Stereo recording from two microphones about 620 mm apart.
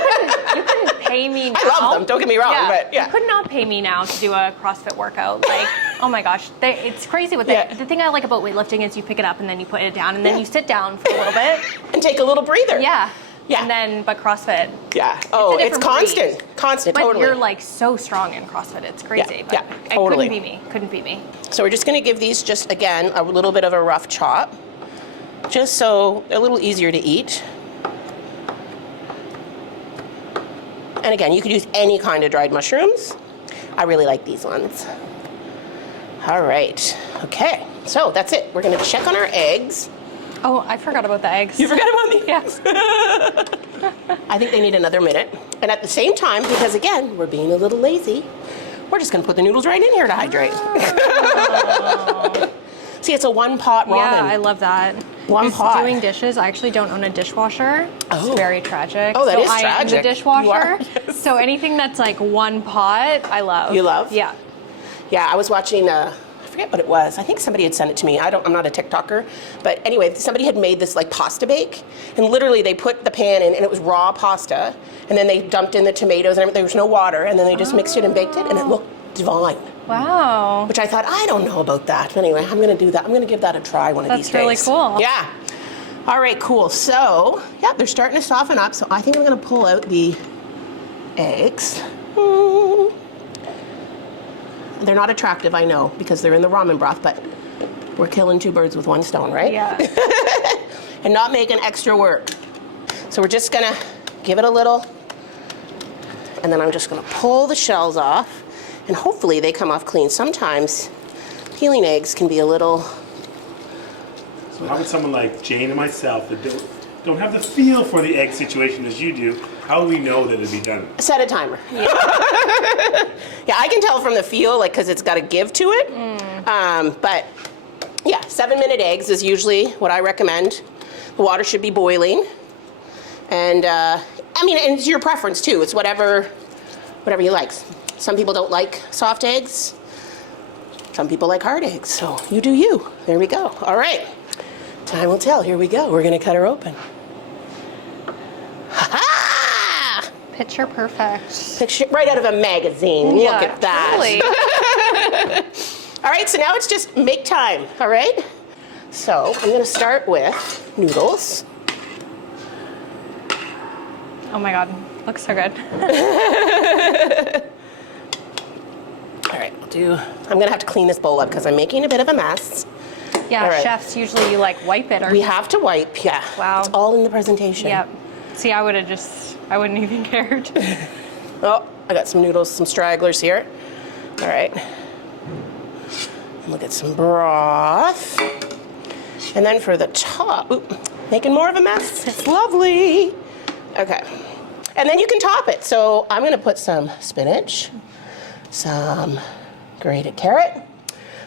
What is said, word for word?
You couldn't pay me now. I love them, don't get me wrong, yeah, but yeah. You could not pay me now to do a CrossFit workout. Like, oh my gosh, they, it's crazy with yeah. it. The thing I like about weightlifting is you pick it up and then you put it down and then yeah. you sit down for a little bit. And take a little breather. Yeah. Yeah. And then, but CrossFit. Yeah. Oh, it's, it's constant. Breed. Constant, but totally. But you're like so strong in CrossFit. It's crazy. Yeah, but yeah it totally. Couldn't be me. Couldn't be me. So we're just going to give these just, again, a little bit of a rough chop. Just so they're a little easier to eat. And again, you could use any kind of dried mushrooms. I really like these ones. All right. Okay. So that's it. We're going to check on our eggs. Oh, I forgot about the eggs. You forgot about the eggs? I think they need another minute. And at the same time, because again, we're being a little lazy, we're just going to put the noodles right in here to hydrate. Oh. See, it's a one-pot ramen. Yeah, I love that. One Who's pot. Doing dishes. I actually don't own a dishwasher. Oh. It's very tragic. Oh, that so is I tragic. I am the dishwasher. You are? Yes. So anything that's like one pot, I love. You love? Yeah. Yeah, I was watching... Uh, I forget what it was. I think somebody had sent it to me. I don't, I'm not a TikToker. But anyway, somebody had made this like pasta bake. And literally they put the pan in and it was raw pasta. And then they dumped in the tomatoes and there was no water. And then they just oh. mixed it and baked it and it looked divine. Wow. Which I thought, I don't know about that. But anyway, I'm going to do that. I'm going to give that a try one of That's these days. That's really cool. Yeah. All right, cool. So, yeah, they're starting to soften up. So I think I'm going to pull out the eggs. Mm. They're not attractive, I know, because they're in the ramen broth, but we're killing two birds with one stone, right? Yeah. And not making extra work. So we're just gonna give it a little, and then I'm just gonna pull the shells off, and hopefully they come off clean. Sometimes peeling eggs can be a little... So how would someone like Jane and myself that don't, don't have the feel for the egg situation as you do, how do we know that it'd be done? Set a timer. Yeah, yeah I can tell from the feel, like, because it's got a give to it. Mm. Um, but yeah, seven minute eggs is usually what I recommend. The water should be boiling. And uh, I mean, and it's your preference too. It's whatever, whatever you like. Some people don't like soft eggs. Some people like hard eggs. So you do you. There we go. All right. Time will tell. Here we go. We're going to cut her open. Ha-ha! Picture perfect. Picture right out of a magazine. Yeah, look at that. Totally. All right, so now it's just make time, all right? So I'm gonna start with noodles. Oh my God, looks so good. All right, I'll do, I'm gonna have to clean this bowl up because I'm making a bit of a mess. Yeah, right. Chefs, usually you like wipe it. Or we have to wipe, yeah. Wow. It's all in the presentation. Yep. See, I would have just, I wouldn't even cared. Oh, I got some noodles, some stragglers here. All right. Look at some broth. And then for the top, oop, making more of a mess. It's lovely. Okay. And then you can top it. So I'm gonna put some spinach, some grated carrot,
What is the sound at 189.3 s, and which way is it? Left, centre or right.
Speech, left.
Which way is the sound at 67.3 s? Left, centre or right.
Left.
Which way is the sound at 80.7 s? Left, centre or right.
Left.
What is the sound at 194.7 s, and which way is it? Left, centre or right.
Speech, left.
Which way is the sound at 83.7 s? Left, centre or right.
Left.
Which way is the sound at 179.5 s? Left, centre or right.
Right.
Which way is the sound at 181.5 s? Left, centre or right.
Left.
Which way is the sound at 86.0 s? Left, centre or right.
Left.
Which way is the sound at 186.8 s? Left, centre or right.
Left.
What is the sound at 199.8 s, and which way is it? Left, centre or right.
Speech, left.